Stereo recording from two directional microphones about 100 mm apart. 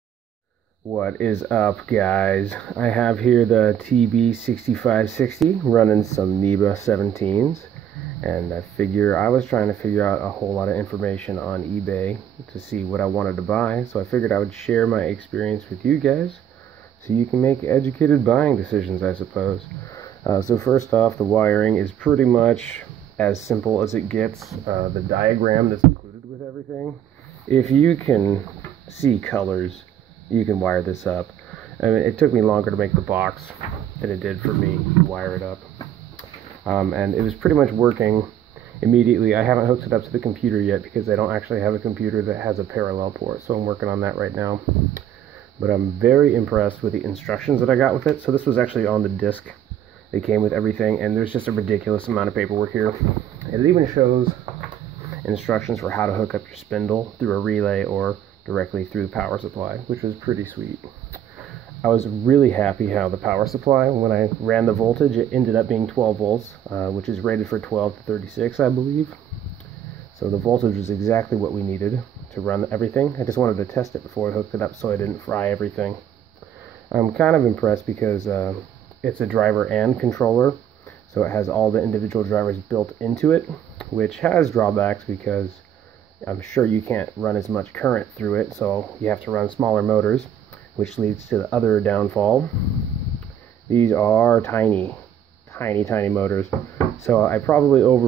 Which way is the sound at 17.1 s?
15° left (ahead or behind).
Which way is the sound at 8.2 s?
5° left (ahead or behind).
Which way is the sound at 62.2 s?
15° left (ahead or behind).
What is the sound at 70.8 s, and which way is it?
Speech, 30° left (ahead or behind).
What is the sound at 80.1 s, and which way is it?
Speech, 20° left (ahead or behind).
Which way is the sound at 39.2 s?
15° right (ahead or behind).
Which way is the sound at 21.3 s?
15° left (ahead or behind).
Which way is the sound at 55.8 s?
30° left (ahead or behind).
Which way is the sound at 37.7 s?
20° right (ahead or behind).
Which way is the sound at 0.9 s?
10° left (ahead or behind).